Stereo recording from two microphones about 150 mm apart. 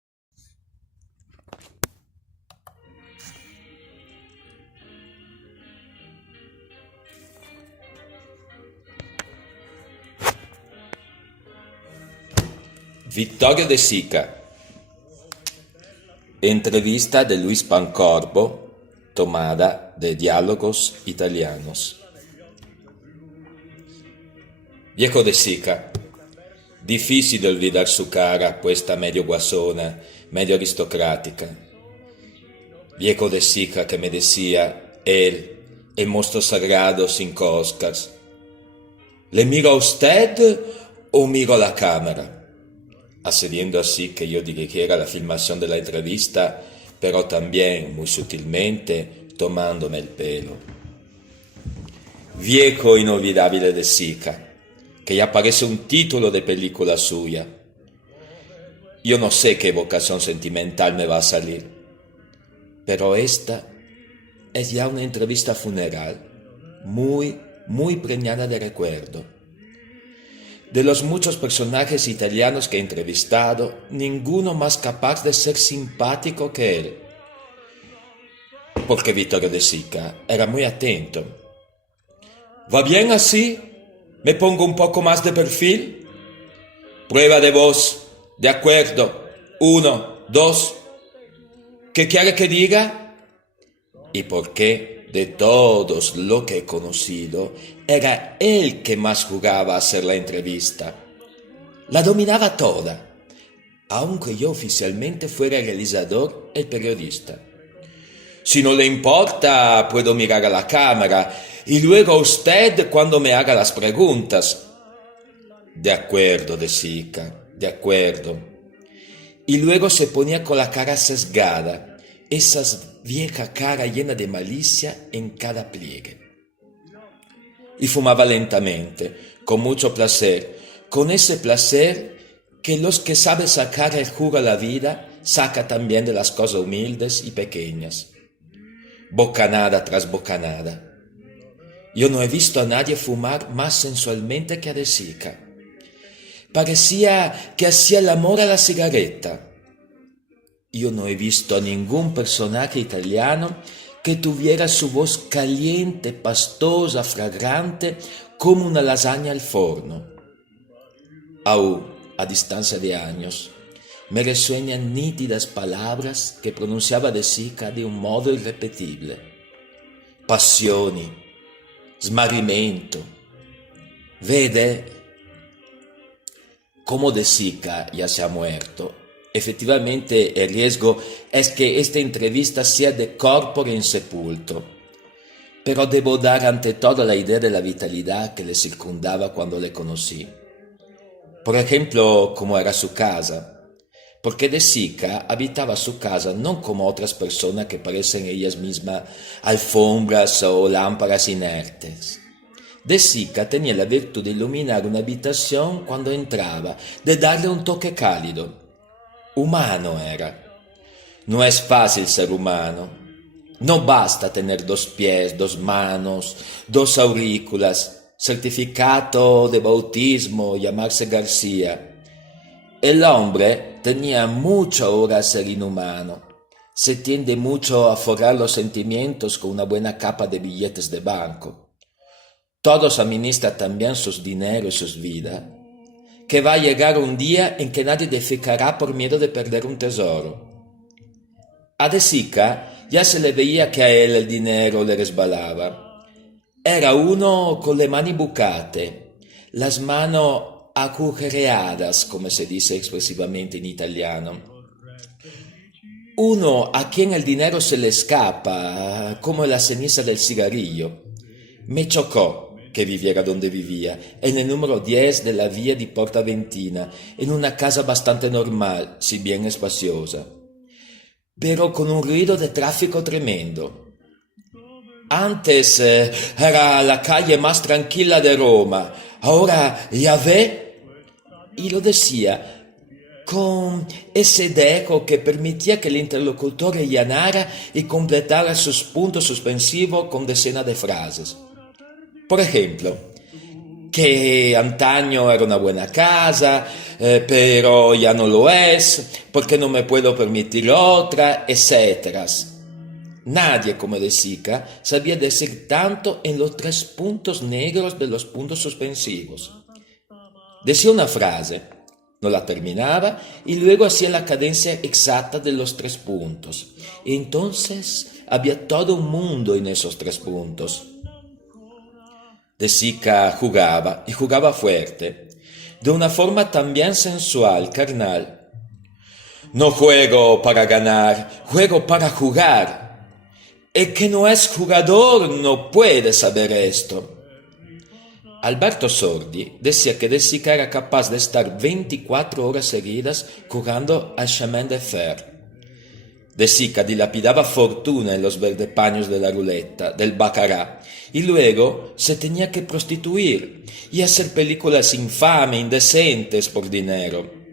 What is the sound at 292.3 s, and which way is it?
A man's voice, 40° right (ahead or behind).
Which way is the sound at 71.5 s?
40° right (ahead or behind).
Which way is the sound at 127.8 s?
35° right (ahead or behind).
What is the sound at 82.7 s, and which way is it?
A man's voice, 45° right (ahead or behind).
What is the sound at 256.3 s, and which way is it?
A man's voice, 40° right (ahead or behind).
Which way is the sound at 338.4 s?
40° right (ahead or behind).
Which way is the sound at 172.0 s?
35° right (ahead or behind).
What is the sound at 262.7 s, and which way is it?
A man's voice, 40° right (ahead or behind).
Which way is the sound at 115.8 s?
45° right (ahead or behind).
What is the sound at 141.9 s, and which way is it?
A man's voice, 40° right (ahead or behind).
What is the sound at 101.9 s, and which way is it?
Speech, 40° right (ahead or behind).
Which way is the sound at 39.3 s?
45° right (ahead or behind).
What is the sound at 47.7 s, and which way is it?
A man's voice, 50° right (ahead or behind).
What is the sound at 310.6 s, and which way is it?
Speech, 35° right (ahead or behind).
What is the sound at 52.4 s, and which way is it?
A man's voice, 45° right (ahead or behind).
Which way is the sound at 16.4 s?
30° right (ahead or behind).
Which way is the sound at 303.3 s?
40° right (ahead or behind).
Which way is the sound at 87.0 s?
40° right (ahead or behind).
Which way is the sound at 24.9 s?
45° right (ahead or behind).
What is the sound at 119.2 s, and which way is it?
A man's voice, 40° right (ahead or behind).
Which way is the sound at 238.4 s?
40° right (ahead or behind).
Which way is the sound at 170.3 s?
35° right (ahead or behind).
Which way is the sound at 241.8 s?
40° right (ahead or behind).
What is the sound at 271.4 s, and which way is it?
A man's voice, 40° right (ahead or behind).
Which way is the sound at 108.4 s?
40° right (ahead or behind).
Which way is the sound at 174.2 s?
40° right (ahead or behind).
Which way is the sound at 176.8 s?
30° right (ahead or behind).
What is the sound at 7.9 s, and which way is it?
Organ, 20° left (ahead or behind).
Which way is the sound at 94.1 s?
45° right (ahead or behind).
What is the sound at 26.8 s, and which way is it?
Speech, 45° right (ahead or behind).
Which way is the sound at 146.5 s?
40° right (ahead or behind).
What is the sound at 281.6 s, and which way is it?
A man's voice, 40° right (ahead or behind).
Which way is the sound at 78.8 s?
40° right (ahead or behind).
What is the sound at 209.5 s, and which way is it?
Speech, 40° right (ahead or behind).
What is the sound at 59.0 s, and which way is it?
A man's voice, 40° right (ahead or behind).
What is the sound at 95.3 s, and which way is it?
Speech, 40° right (ahead or behind).